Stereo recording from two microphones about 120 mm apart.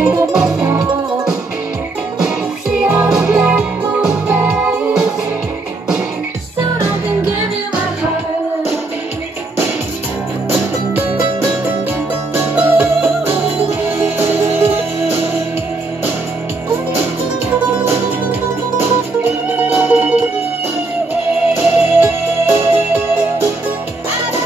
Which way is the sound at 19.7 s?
15° right (ahead or behind).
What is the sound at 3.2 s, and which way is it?
Music, 10° right (ahead or behind).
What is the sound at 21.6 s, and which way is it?
Music, 20° right (ahead or behind).